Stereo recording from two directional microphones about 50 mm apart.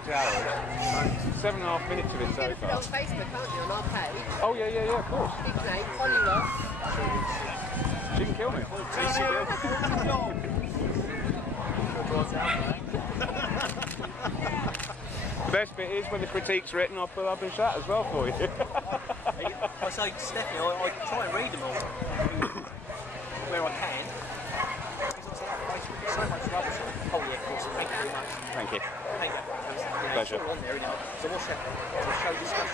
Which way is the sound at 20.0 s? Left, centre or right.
Left.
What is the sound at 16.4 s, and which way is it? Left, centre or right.
Speech, left.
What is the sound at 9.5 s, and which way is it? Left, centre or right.
Speech, left.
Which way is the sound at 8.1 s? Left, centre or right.
Left.